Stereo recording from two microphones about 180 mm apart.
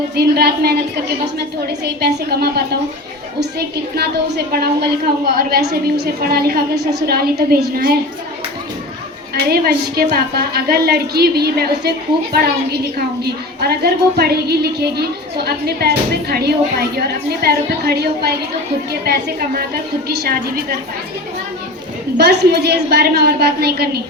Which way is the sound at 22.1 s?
65° right (ahead or behind).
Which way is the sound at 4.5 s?
60° right (ahead or behind).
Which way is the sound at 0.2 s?
60° right (ahead or behind).